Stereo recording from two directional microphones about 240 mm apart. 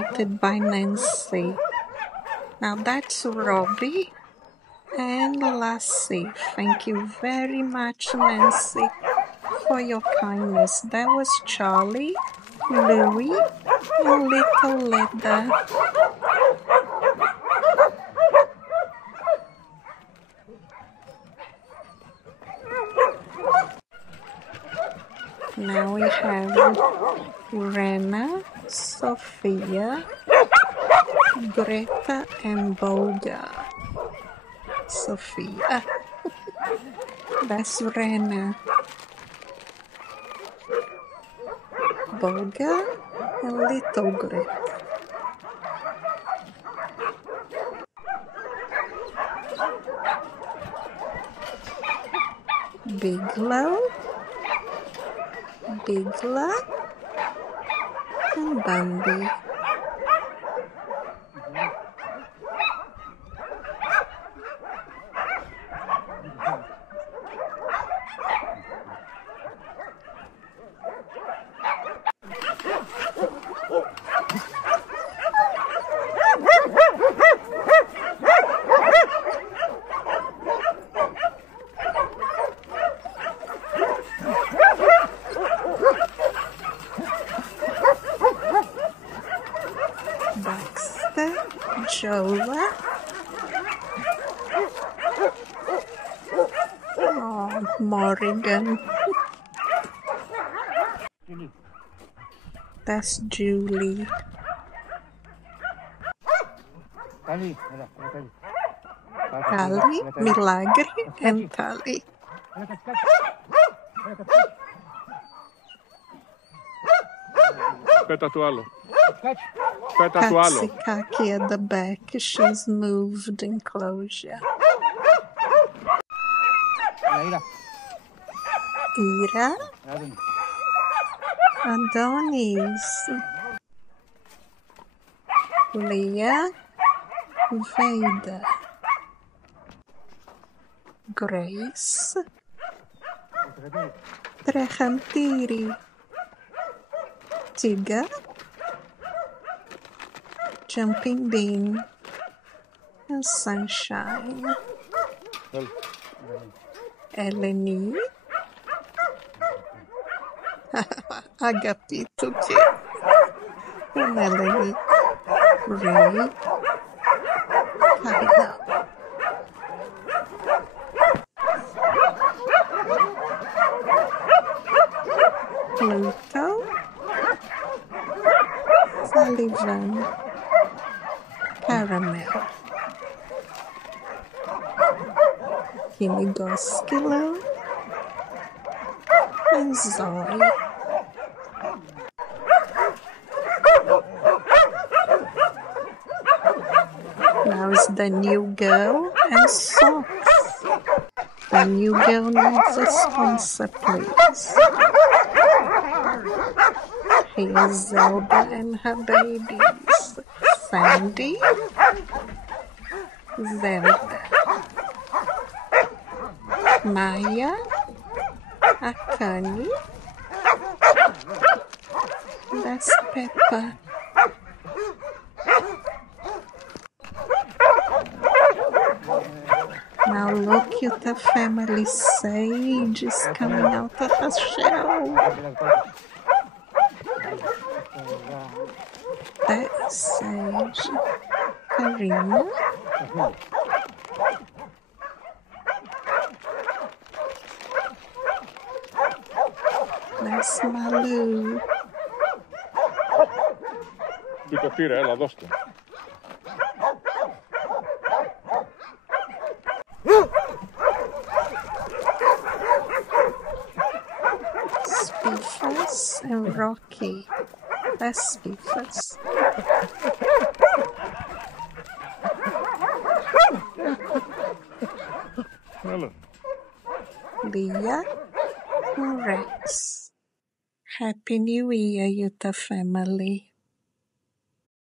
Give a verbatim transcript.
by Nancy. Now that's Robbie and Lassie. Thank you very much, Nancy, for your kindness. That was Charlie, Louie, and little Leda. Now we have Rena, Sophia, Greta, and Boga. Sophia. That's Rena. Boga and little Greta. Bigelow, Bigla, and Bambi. Baxter, Jola. Oh, Morrigan. That's Julie. Tali, Milagri, and Tali. Peta tu άλλο. Kaki at the back, she's moved enclosure. Ira, Adonis, Leah, Vader, Grace, Trechantiri, Tiga, Jumping Bean, and Sunshine. Eleni, Agapito, and Eleni, Ray, Kyla. Pluto, Sullivan, Caramel, Kinigoskilo, and Zoe. Now is the new girl and socks. The new girl needs a sponsor, please. Here's Zelda and her babies. Sandy, Zelda, Maya, Akani, that's Peppa, now look at the family Sage is coming out of her shell. That's Sage, Karina, that's Malu. Τι το πήρε, έλα δώστε. Spiffers and Rocky. That's Spiffers. Leah and Rex. Happy New Year, Utah family.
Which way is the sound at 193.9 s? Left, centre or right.
Left.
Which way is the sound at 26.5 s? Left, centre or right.
Left.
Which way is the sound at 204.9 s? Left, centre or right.
Right.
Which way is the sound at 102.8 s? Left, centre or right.
Centre.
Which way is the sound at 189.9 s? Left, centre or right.
Centre.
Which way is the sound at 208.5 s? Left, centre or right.
Centre.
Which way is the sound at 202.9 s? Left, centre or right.
Centre.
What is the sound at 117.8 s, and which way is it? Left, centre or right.
Bow-wow, left.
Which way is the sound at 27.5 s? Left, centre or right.
Centre.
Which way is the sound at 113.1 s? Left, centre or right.
Left.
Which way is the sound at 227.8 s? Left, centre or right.
Left.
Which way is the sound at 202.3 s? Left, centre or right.
Centre.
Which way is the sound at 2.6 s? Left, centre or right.
Centre.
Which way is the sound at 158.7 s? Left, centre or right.
Left.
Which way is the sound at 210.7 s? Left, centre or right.
Centre.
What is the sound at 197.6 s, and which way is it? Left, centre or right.
Speech, centre.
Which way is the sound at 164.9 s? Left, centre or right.
Left.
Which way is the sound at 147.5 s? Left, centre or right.
Centre.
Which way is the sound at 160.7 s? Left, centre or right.
Centre.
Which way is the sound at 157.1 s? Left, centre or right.
Centre.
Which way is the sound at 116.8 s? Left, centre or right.
Left.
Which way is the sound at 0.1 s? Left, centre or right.
Centre.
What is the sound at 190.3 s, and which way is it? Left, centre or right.
Dog, right.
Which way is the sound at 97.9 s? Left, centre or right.
Centre.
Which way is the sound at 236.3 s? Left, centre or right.
Left.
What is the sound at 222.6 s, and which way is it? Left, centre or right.
Speech, centre.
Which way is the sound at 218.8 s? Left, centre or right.
Centre.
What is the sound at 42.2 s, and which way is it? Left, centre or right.
Speech, centre.